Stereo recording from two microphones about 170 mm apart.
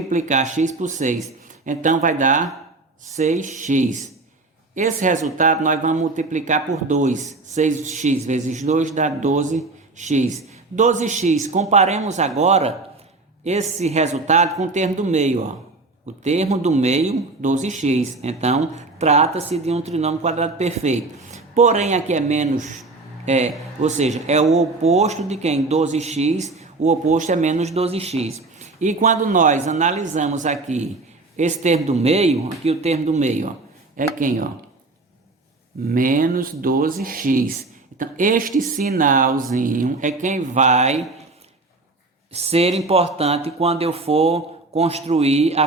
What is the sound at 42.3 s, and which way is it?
Speech, 35° right (ahead or behind).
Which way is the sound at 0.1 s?
45° right (ahead or behind).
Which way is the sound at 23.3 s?
40° right (ahead or behind).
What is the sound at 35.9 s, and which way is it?
Speech, 55° right (ahead or behind).